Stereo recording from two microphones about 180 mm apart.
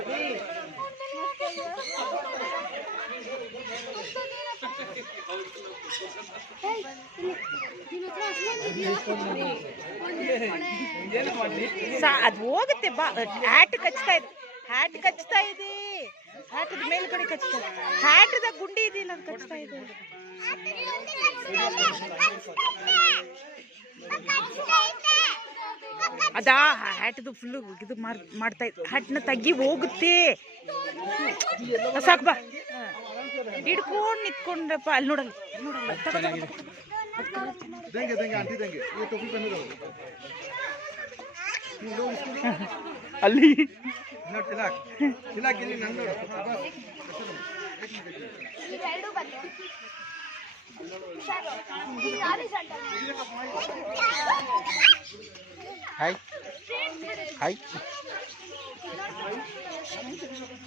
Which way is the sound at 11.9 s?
15° left (ahead or behind).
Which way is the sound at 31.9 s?
10° left (ahead or behind).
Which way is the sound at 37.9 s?
60° right (ahead or behind).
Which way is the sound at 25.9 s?
10° left (ahead or behind).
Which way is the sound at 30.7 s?
30° left (ahead or behind).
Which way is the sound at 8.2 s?
10° left (ahead or behind).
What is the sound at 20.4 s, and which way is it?
Children playing, 20° left (ahead or behind).